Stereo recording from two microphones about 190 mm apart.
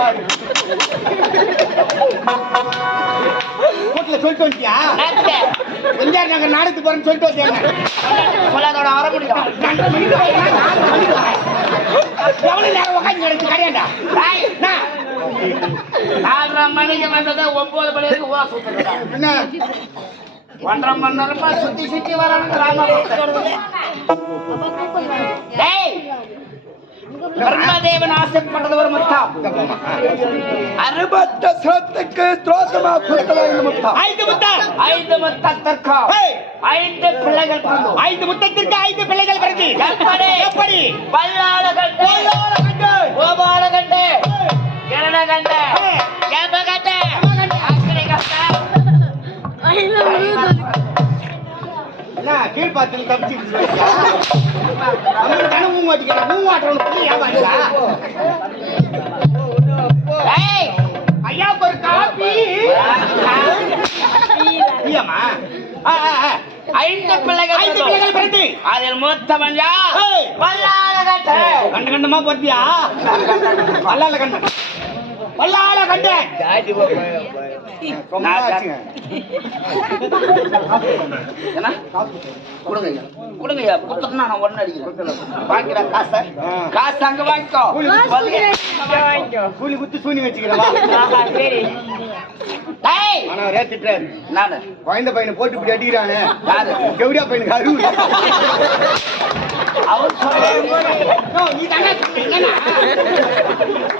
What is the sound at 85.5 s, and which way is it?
A man's voice, 5° right (ahead or behind).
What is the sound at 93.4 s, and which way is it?
A man's voice, 10° left (ahead or behind).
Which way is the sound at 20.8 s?
15° right (ahead or behind).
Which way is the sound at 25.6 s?
5° right (ahead or behind).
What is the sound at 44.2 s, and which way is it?
Music, 5° right (ahead or behind).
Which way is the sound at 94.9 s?
15° left (ahead or behind).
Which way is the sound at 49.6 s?
60° right (ahead or behind).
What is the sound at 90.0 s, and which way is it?
A man's voice, 15° left (ahead or behind).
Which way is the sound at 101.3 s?
20° left (ahead or behind).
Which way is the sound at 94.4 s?
10° right (ahead or behind).